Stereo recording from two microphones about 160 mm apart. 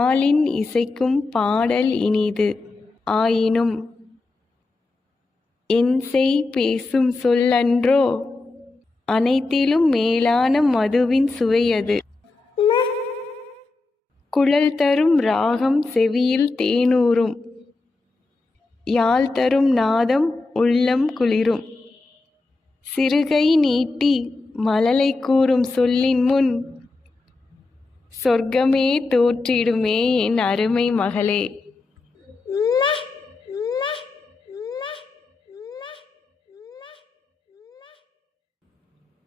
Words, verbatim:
ஆலின் இசைக்கும் பாடல் இனிது. ஆயினும் என்செய் பேசும் சொல்லன்றோ அனைத்திலும் மேலான மதுவின் சுவையது. குழல் தரும் ராகம் செவியில் தேனூரும், யாழ் தரும் நாதம் உள்ளம் குளிரும். சிறுகை நீட்டி மழலை கூறும் சொல்லின் முன் சொர்க்கமே தோற்றிடுமே என் அருமை மகளே.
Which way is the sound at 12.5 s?
30° left (ahead or behind).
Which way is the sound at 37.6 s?
30° left (ahead or behind).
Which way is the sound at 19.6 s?
Centre (ahead or behind).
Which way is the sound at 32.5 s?
25° left (ahead or behind).